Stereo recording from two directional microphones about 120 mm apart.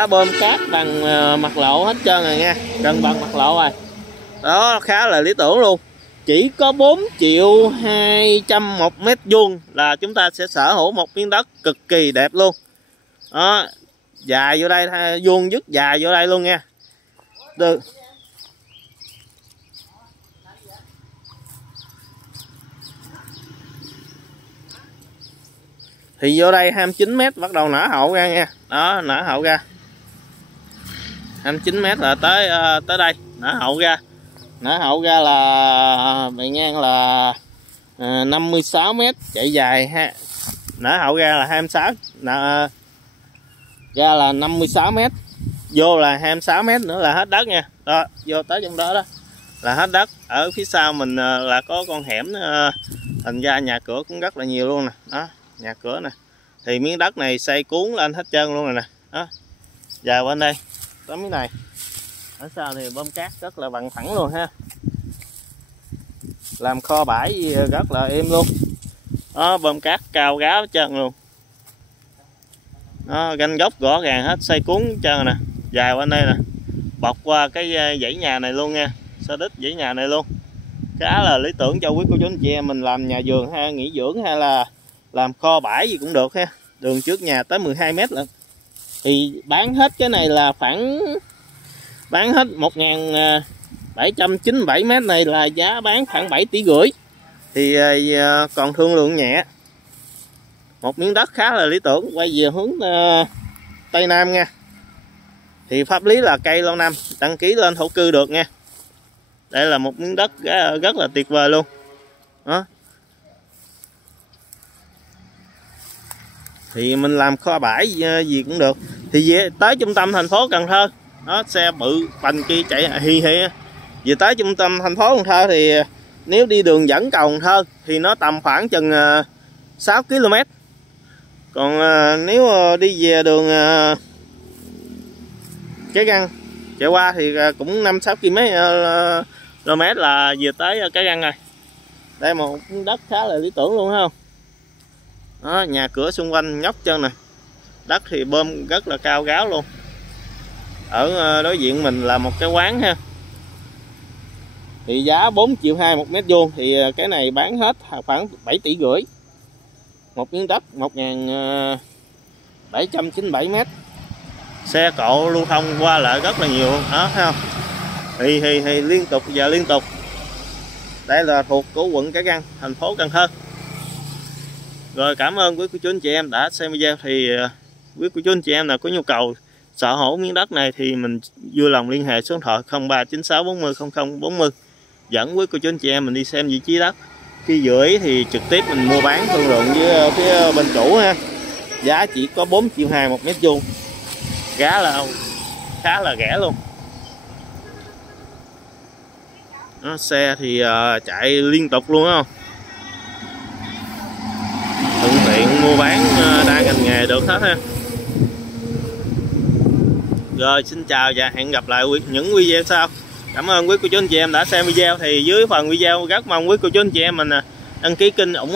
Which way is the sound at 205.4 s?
5° right (ahead or behind).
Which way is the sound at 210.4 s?
5° left (ahead or behind).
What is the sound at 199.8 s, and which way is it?
Speech, 10° right (ahead or behind).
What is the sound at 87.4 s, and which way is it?
Speech, 35° right (ahead or behind).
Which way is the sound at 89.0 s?
45° right (ahead or behind).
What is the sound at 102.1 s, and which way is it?
Speech, 45° right (ahead or behind).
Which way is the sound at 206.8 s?
10° right (ahead or behind).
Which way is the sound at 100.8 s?
25° right (ahead or behind).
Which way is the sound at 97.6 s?
25° right (ahead or behind).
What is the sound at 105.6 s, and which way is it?
Speech, 30° right (ahead or behind).